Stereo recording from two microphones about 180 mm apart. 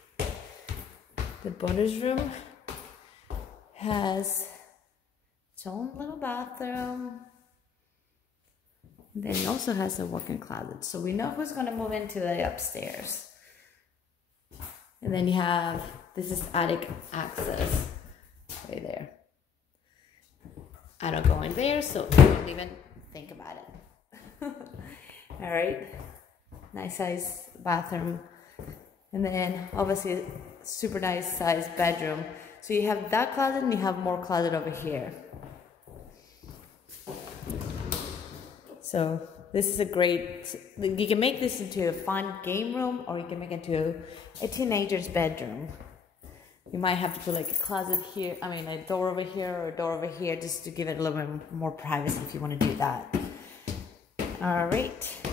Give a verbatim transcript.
The bonus room has its own little bathroom. Then it also has a walk-in closet. So we know who's gonna move into the upstairs. And then you have, this is attic access right there. I don't go in there, so don't even think about it. All right, nice size bathroom. And then obviously super nice size bedroom. So you have that closet and you have more closet over here. So this is a great, you can make this into a fun game room, or you can make it into a teenager's bedroom. You might have to put like a closet here, I mean a door over here or a door over here, just to give it a little bit more privacy if you want to do that. All right.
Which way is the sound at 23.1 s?
20° left (ahead or behind).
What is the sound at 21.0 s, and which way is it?
Speech, 40° left (ahead or behind).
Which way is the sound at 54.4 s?
10° left (ahead or behind).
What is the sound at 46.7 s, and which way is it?
Speech, 30° left (ahead or behind).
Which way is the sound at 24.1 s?
15° left (ahead or behind).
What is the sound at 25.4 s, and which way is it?
A woman's voice, 10° left (ahead or behind).